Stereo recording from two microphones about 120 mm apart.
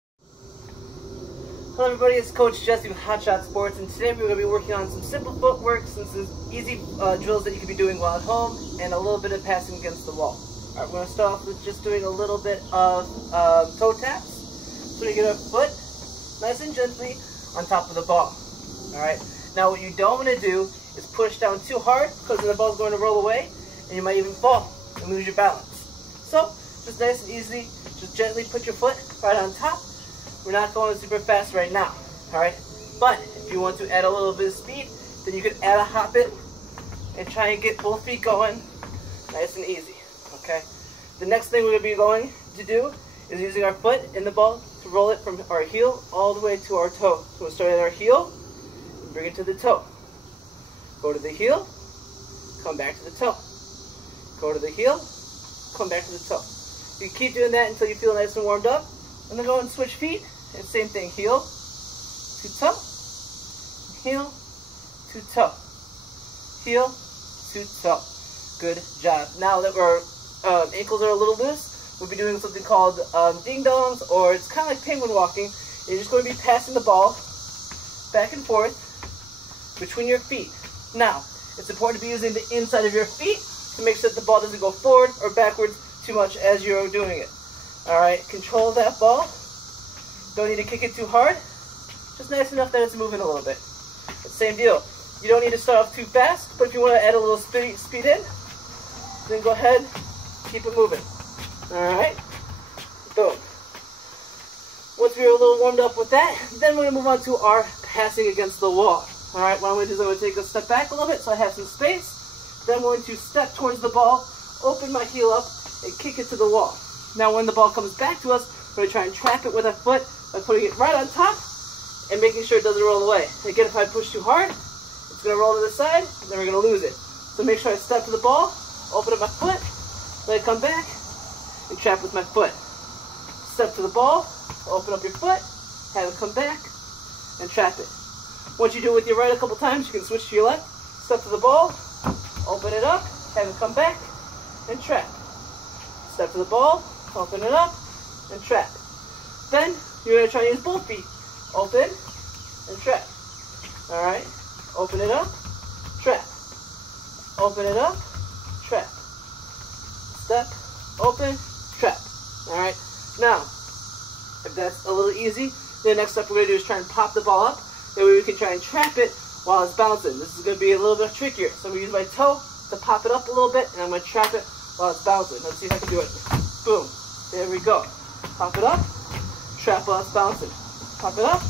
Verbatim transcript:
Hello everybody, it's Coach Jesse with Hot Shot Sports, and today we're going to be working on some simple footwork, some, some easy uh, drills that you can be doing while at home, and a little bit of passing against the wall. Alright, we're going to start off with just doing a little bit of um, toe taps. So we get our foot nice and gently on top of the ball. Alright, now what you don't want to do is push down too hard, because then the ball's going to roll away, and you might even fall and lose your balance. So, just nice and easy, just gently put your foot right on top. We're not going super fast right now, alright? But if you want to add a little bit of speed, then you could add a hop it and try and get both feet going nice and easy, okay? The next thing we're going to be going to do is using our foot in the ball to roll it from our heel all the way to our toe. So we'll start at our heel, and bring it to the toe. Go to the heel, come back to the toe. Go to the heel, come back to the toe. You keep doing that until you feel nice and warmed up. And then go and switch feet, and same thing, heel to toe, heel to toe, heel to toe. Good job. Now that our uh, ankles are a little loose, we'll be doing something called um, ding-dongs, or it's kind of like penguin walking. You're just going to be passing the ball back and forth between your feet. Now, it's important to be using the inside of your feet to make sure that the ball doesn't go forward or backwards too much as you're doing it. Alright, control that ball. Don't need to kick it too hard. Just nice enough that it's moving a little bit. But same deal. You don't need to start off too fast, but if you want to add a little speed, speed in, then go ahead, keep it moving. Alright? Boom. Once we're a little warmed up with that, then we're going to move on to our passing against the wall. Alright, what I'm going to do is I'm going to take a step back a little bit so I have some space. Then I'm going to step towards the ball, open my heel up, and kick it to the wall. Now when the ball comes back to us, we're going to try and trap it with our foot by putting it right on top and making sure it doesn't roll away. Again, if I push too hard, it's going to roll to the side, and then we're going to lose it. So make sure I step to the ball, open up my foot, let it come back, and trap with my foot. Step to the ball, open up your foot, have it come back, and trap it. Once you do it with your right a couple times, you can switch to your left. Step to the ball, open it up, have it come back, and trap. Step to the ball, open it up, and trap. Then, you're going to try and use both feet. Open, and trap. Alright? Open it up, trap. Open it up, trap. Step, open, trap. Alright? Now, if that's a little easy, the next step we're going to do is try and pop the ball up. That way we can try and trap it while it's bouncing. This is going to be a little bit trickier. So I'm going to use my toe to pop it up a little bit, and I'm going to trap it while it's bouncing. Let's see if I can do it. Boom. There we go. Pop it up. Trap while it's bouncing. Pop it up.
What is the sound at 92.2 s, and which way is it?
Cricket, 20° left (ahead or behind).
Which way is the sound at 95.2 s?
20° left (ahead or behind).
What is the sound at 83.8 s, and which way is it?
Speech, 20° left (ahead or behind).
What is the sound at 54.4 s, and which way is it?
Speech, 20° left (ahead or behind).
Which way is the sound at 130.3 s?
10° left (ahead or behind).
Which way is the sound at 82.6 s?
Centre (ahead or behind).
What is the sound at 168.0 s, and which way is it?
Speech, 25° left (ahead or behind).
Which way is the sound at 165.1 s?
25° left (ahead or behind).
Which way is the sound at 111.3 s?
20° left (ahead or behind).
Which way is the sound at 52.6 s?
20° left (ahead or behind).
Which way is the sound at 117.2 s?
20° left (ahead or behind).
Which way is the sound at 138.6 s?
15° left (ahead or behind).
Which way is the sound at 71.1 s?
10° left (ahead or behind).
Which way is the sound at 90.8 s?
20° left (ahead or behind).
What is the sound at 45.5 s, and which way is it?
Speech, 25° left (ahead or behind).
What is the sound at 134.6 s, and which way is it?
Cricket, centre (ahead or behind).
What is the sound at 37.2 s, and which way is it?
Speech, 15° left (ahead or behind).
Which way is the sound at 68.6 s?
20° left (ahead or behind).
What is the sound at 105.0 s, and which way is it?
Speech, 25° left (ahead or behind).